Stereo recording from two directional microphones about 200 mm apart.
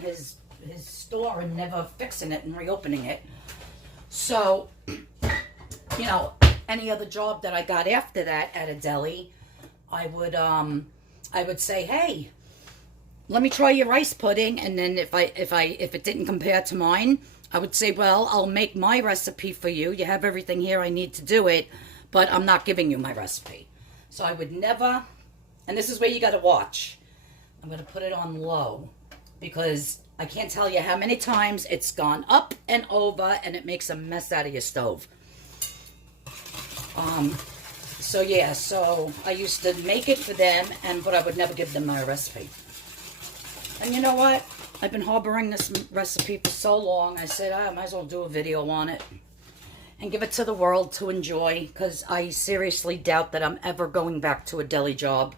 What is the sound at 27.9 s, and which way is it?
A woman's voice, 45° right (ahead or behind).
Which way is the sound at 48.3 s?
55° right (ahead or behind).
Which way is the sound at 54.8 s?
45° right (ahead or behind).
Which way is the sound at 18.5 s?
50° right (ahead or behind).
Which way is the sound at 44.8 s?
55° right (ahead or behind).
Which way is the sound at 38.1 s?
50° right (ahead or behind).